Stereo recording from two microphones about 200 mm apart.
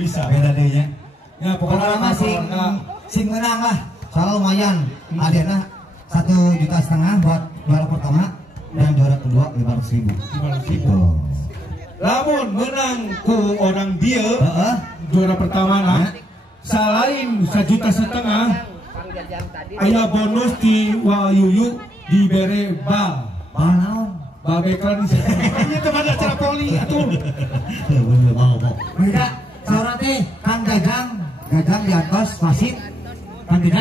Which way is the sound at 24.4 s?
30° left (ahead or behind).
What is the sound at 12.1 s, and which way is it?
A man's voice, 35° left (ahead or behind).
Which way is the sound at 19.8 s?
30° left (ahead or behind).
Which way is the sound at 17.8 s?
25° left (ahead or behind).